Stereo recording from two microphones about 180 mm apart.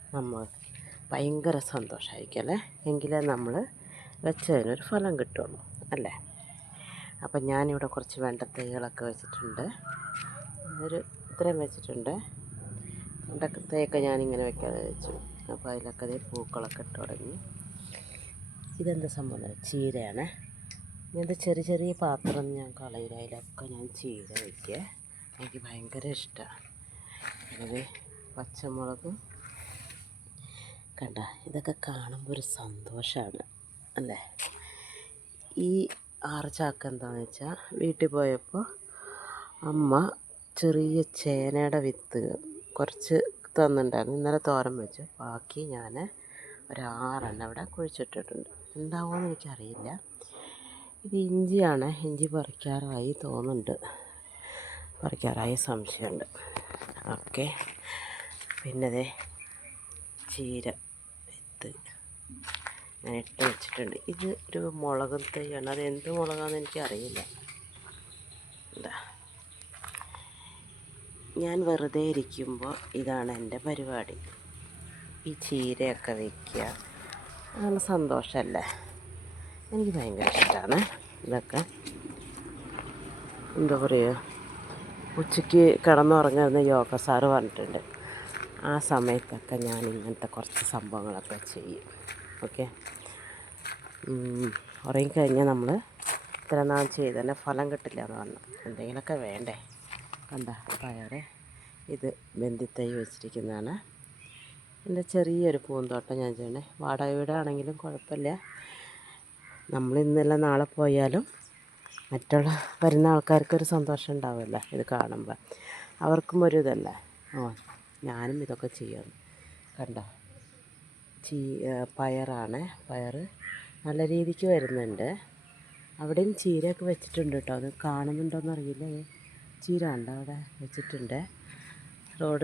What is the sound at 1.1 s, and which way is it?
Speech, centre (ahead or behind).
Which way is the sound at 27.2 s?
60° left (ahead or behind).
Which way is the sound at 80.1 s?
50° left (ahead or behind).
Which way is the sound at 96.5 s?
10° right (ahead or behind).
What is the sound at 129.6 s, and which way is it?
Speech, 15° left (ahead or behind).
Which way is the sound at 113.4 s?
30° right (ahead or behind).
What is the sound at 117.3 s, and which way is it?
Speech, 5° right (ahead or behind).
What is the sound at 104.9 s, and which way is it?
Speech, centre (ahead or behind).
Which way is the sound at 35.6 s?
Centre (ahead or behind).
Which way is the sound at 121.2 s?
10° left (ahead or behind).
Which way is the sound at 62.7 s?
10° left (ahead or behind).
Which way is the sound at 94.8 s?
15° right (ahead or behind).